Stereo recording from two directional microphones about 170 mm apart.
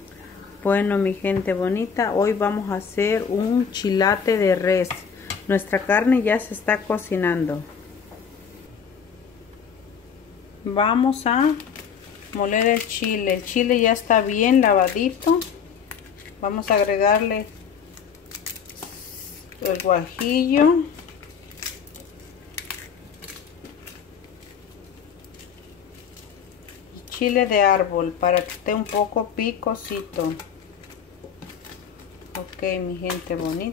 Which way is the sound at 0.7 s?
10° left (ahead or behind).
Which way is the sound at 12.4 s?
50° left (ahead or behind).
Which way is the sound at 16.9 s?
55° left (ahead or behind).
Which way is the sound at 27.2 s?
55° left (ahead or behind).